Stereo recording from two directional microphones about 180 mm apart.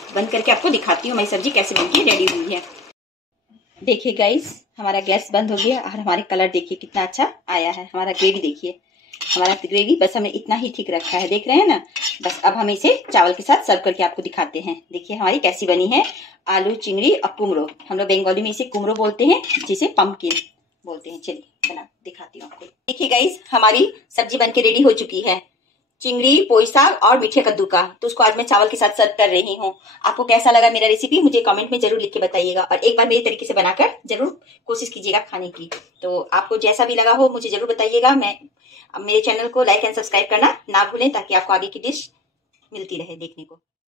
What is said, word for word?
बंद करके आपको दिखाती हूँ हमारी सब्जी कैसे बनके रेडी हुई है। देखिए गाइस, हमारा गैस बंद हो गया और हमारे कलर देखिए कितना अच्छा आया है। हमारा ग्रेवी देखिए, हमारा ग्रेवी बस हमने इतना ही ठीक रखा है, देख रहे हैं ना। बस अब हम इसे चावल के साथ सर्व करके आपको दिखाते हैं। देखिए हमारी कैसी बनी है, आलू चिंगड़ी और कुमड़ो। हम लोग बंगाली में इसे कुमड़ो बोलते हैं, जिसे पंपकिन बोलते हैं। चलिए बना दिखाती हूँ आपको। देखिए गाइस, हमारी सब्जी बनके रेडी हो चुकी है, चिंगड़ी, पोई साग और मीठे कद्दू का। तो उसको आज मैं चावल के साथ सर्व कर रही हूँ। आपको कैसा लगा मेरा रेसिपी मुझे कमेंट में जरूर लिख के बताइएगा, और एक बार मेरे तरीके से बनाकर जरूर कोशिश कीजिएगा खाने की। तो आपको जैसा भी लगा हो मुझे जरूर बताइएगा। मैं मेरे चैनल को लाइक एंड सब्सक्राइब करना ना भूलें, ताकि आपको आगे की डिश मिलती रहे देखने को।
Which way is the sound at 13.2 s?
Centre (ahead or behind).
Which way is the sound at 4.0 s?
20° left (ahead or behind).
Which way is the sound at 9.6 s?
20° left (ahead or behind).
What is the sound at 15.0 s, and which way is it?
Speech, 20° left (ahead or behind).